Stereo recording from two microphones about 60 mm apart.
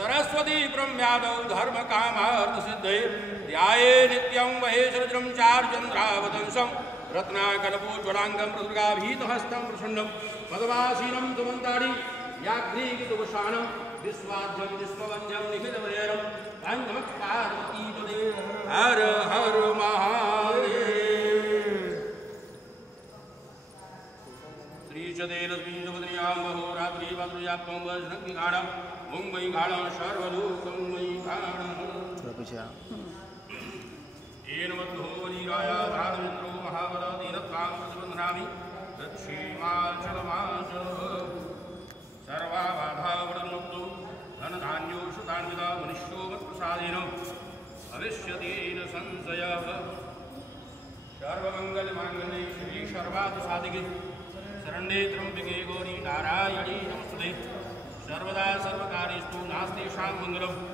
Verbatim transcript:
सरस्वती ब्रह्म्यादौ धर्म कामार्थ सिद्धये ध्याये नित्यं महेश्वरं चारुचन्द्रावतंसं रत्नाकल्पोज्ज्वलांगं मृदुगाभीतहस्तं प्रसन्नं पद्मासीनं सुमन्ताडि व्याघ्रीकृतवसानं विश्वाद्यं विश्ववन्द्यं निखिलवैरं नमः पार्वतीपदे हर हर महादेव। श्रीचदेलस्मिन्नवद्र्यां महोरात्रि भद्रयाप्तं वज्रङ्गिगाढं मुंबई गाढं सर्वलोकं मयि गाढं येन मद्धो वलीराया धातमित्रो महाबल दीनत्वां प्रतिबध्नामि दक्षिमाचलमाचल सर्वाबाधावरणमुक्तो धनधान्योषुतान्विता मनुष्यो मत्प्रसादेन भविष्यतेन संशयः। सर्वमङ्गलमाङ्गल्ये शिवे सर्वार्थसाधिके शरण्ये त्र्यम्बके गौरी नारायणी नमोस्तुते। सर्वदा सर्वकार्येषु नास्तेषां मङ्गलम्।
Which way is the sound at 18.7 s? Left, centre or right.
Centre.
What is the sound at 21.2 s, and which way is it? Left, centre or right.
Mantra, right.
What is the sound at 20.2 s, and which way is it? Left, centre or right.
Chant, centre.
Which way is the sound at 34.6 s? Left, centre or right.
Centre.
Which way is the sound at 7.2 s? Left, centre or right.
Centre.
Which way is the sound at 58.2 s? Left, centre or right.
Centre.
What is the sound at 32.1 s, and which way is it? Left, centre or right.
A man's voice, centre.